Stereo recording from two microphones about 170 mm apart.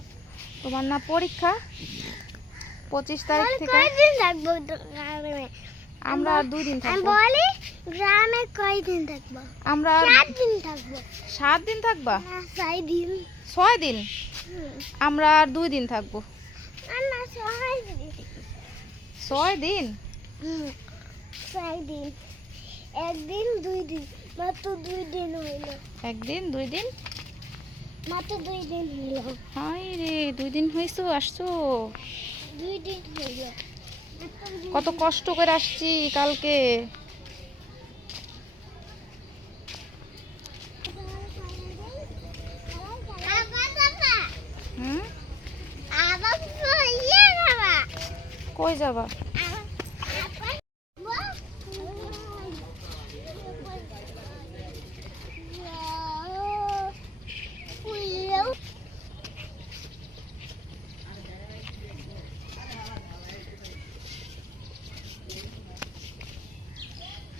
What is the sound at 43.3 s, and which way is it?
Children playing, 20° right (ahead or behind).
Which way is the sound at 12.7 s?
30° right (ahead or behind).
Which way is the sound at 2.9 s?
15° left (ahead or behind).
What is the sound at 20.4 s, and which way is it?
A child's voice, 20° right (ahead or behind).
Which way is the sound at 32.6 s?
35° right (ahead or behind).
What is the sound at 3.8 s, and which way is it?
A child's voice, 15° right (ahead or behind).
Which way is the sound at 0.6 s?
15° left (ahead or behind).